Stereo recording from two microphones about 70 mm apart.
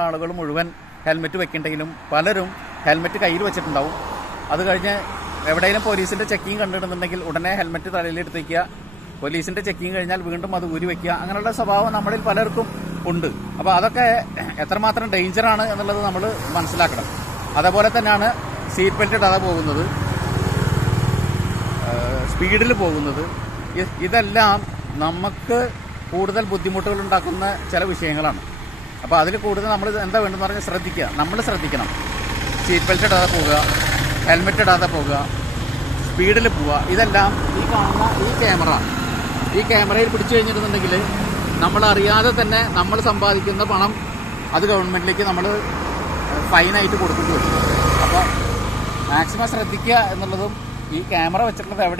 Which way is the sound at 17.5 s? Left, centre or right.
Left.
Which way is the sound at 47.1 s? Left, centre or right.
Right.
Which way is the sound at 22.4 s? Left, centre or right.
Left.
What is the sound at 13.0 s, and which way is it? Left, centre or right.
Speech, left.